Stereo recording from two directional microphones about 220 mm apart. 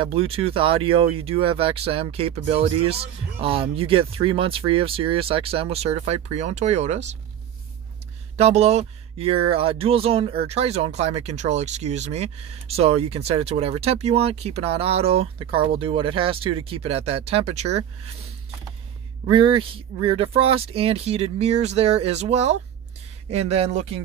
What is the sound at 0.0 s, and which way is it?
Speech, 25° right (ahead or behind).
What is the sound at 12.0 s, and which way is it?
Speech, 30° right (ahead or behind).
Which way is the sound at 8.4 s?
30° right (ahead or behind).